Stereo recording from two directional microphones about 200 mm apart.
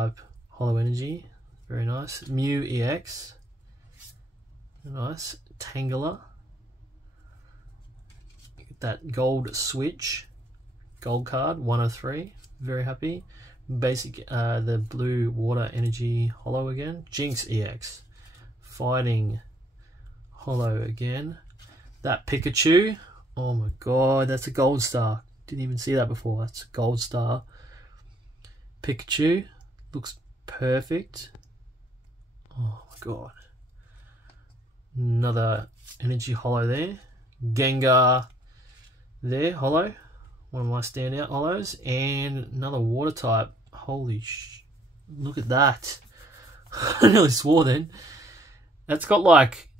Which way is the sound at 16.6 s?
15° right (ahead or behind).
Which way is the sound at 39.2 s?
15° right (ahead or behind).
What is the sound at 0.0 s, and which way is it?
Speech, 15° right (ahead or behind).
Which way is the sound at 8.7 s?
15° right (ahead or behind).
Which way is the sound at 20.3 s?
15° right (ahead or behind).